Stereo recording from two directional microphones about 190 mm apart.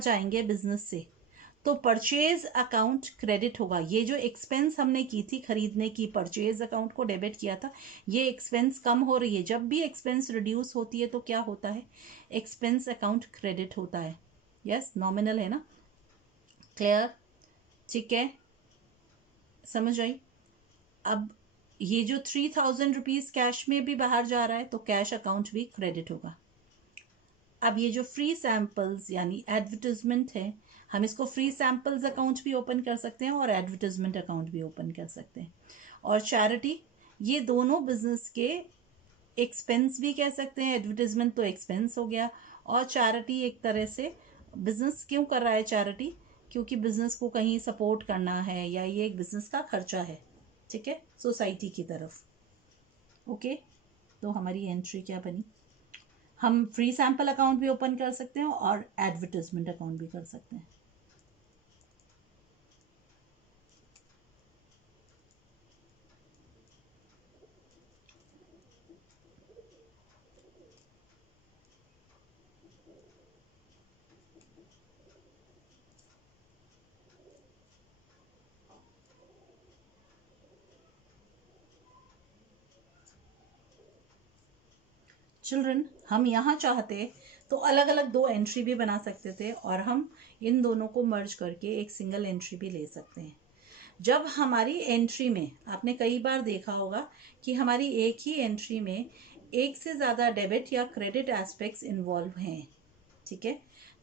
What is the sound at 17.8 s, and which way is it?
Speech, 45° right (ahead or behind).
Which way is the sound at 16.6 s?
45° right (ahead or behind).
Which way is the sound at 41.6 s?
45° right (ahead or behind).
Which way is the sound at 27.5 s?
45° right (ahead or behind).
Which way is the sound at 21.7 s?
45° right (ahead or behind).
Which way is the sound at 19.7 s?
45° right (ahead or behind).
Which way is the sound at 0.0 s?
45° right (ahead or behind).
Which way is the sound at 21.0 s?
45° right (ahead or behind).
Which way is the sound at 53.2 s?
45° right (ahead or behind).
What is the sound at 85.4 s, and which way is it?
A woman's voice, 45° right (ahead or behind).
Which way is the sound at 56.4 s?
45° right (ahead or behind).